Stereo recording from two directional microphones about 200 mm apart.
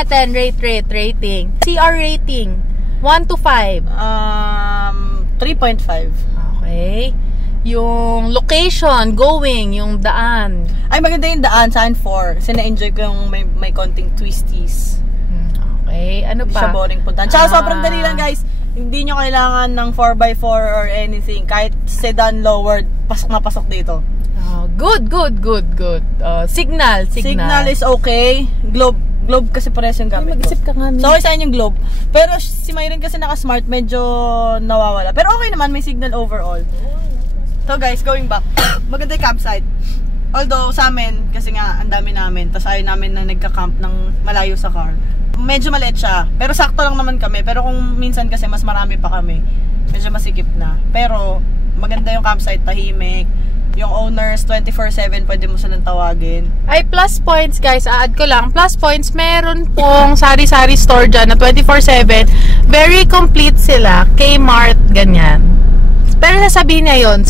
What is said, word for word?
ten, rate, rate, rating. C R rating. one to five. Um, three point five. Okay. Yung location, going, yung daan. Ay, maganda yung daan. Saan four. Kasi na-enjoy ko yung may, may konting twisties. Okay. Ano pa? Hindi siya boring puntahan. Tsaka ah. sobrang dali lang, guys. Hindi nyo kailangan ng four by four or anything. Kahit sedan lowered, pasok na pasok dito. Oh, good, good, good, good. Uh, signal, signal. Signal is okay. Globe, globe kasi pares yung gamit ko. Mag-isip ka nga. Sorry sa inyo yung globe. Pero si Myron kasi naka-smart, medyo nawawala. Pero okay naman, may signal overall. So guys, going back. Maganda yung campsite. Although sa amin, kasi nga ang dami namin, tapos ayaw namin na nagka-camp ng malayo sa car. Medyo maliit siya. Pero sakto lang naman kami. Pero kung minsan kasi mas marami pa kami, medyo masikip na. Pero maganda yung campsite, tahimik. Yung owners, twenty-four seven, pwede mo silang tawagin. Ay, plus points guys, a-add ko lang. Plus points, meron pong sari-sari store dyan na twenty-four seven. Very complete sila. Kmart, ganyan. Pero sasabihin niya yun,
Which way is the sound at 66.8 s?
10° left (ahead or behind).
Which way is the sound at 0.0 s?
5° left (ahead or behind).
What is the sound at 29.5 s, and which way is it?
A woman's voice, 15° left (ahead or behind).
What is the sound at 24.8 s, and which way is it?
Speech, centre (ahead or behind).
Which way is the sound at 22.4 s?
15° left (ahead or behind).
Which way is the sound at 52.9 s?
10° left (ahead or behind).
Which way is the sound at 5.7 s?
15° left (ahead or behind).